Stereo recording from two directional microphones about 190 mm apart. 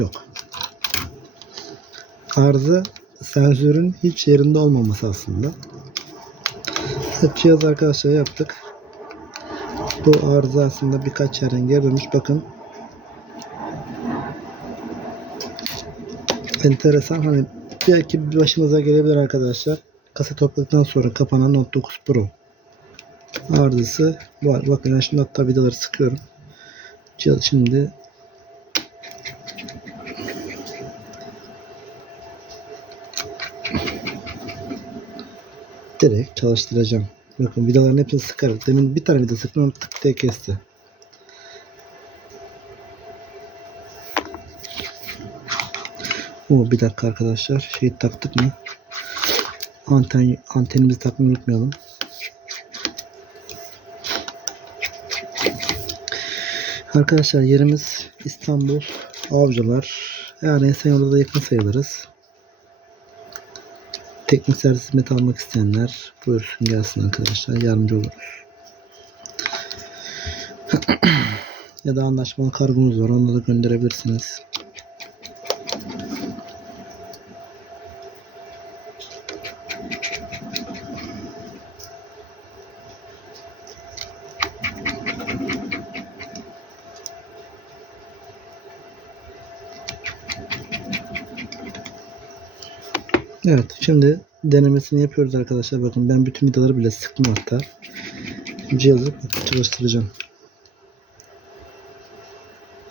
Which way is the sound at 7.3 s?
55° right (ahead or behind).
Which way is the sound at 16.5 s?
55° right (ahead or behind).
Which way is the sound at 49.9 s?
60° right (ahead or behind).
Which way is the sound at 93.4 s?
60° right (ahead or behind).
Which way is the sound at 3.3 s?
40° right (ahead or behind).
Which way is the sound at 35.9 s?
65° right (ahead or behind).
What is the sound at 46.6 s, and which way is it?
Speech, 55° right (ahead or behind).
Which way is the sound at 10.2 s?
55° right (ahead or behind).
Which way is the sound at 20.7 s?
55° right (ahead or behind).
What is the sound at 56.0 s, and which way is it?
Speech, 65° right (ahead or behind).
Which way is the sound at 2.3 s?
55° right (ahead or behind).